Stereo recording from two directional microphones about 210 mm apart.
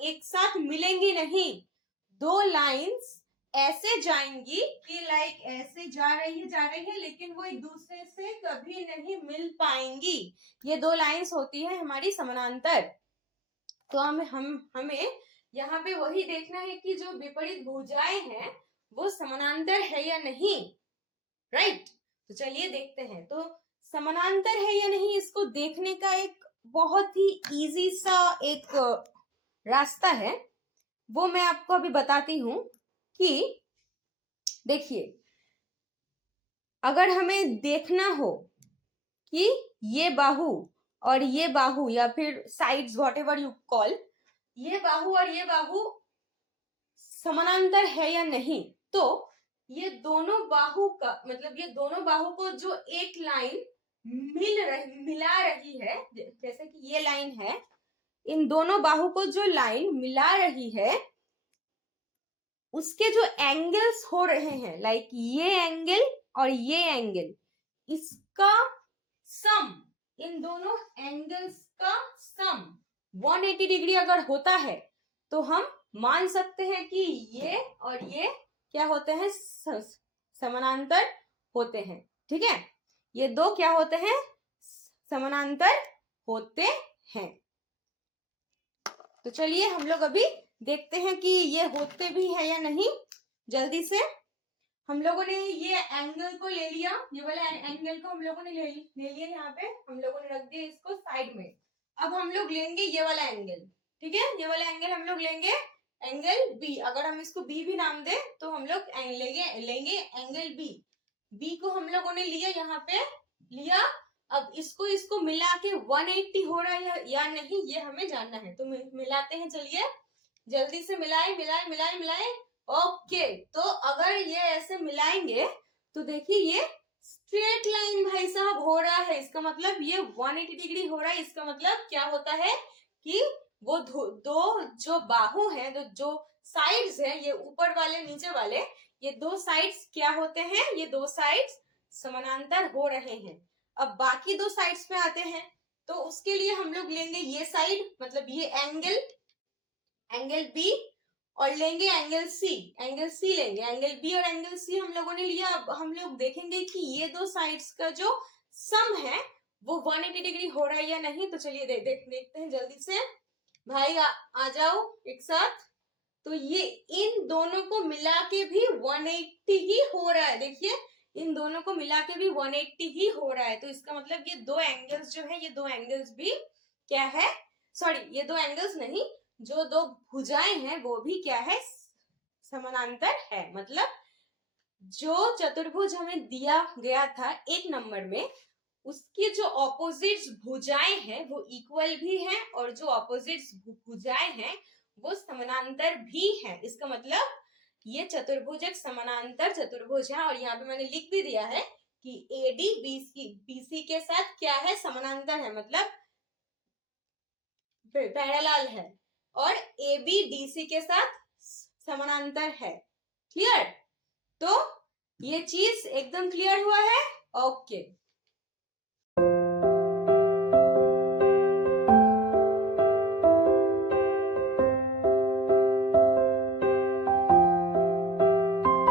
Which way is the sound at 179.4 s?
25° right (ahead or behind).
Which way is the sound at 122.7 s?
25° right (ahead or behind).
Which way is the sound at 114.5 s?
25° right (ahead or behind).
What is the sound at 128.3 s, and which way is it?
A woman's voice, 25° right (ahead or behind).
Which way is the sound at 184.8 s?
20° right (ahead or behind).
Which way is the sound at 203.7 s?
30° right (ahead or behind).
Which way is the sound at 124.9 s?
25° right (ahead or behind).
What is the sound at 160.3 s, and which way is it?
A woman's voice, 25° right (ahead or behind).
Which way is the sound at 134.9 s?
25° right (ahead or behind).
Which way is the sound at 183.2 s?
20° right (ahead or behind).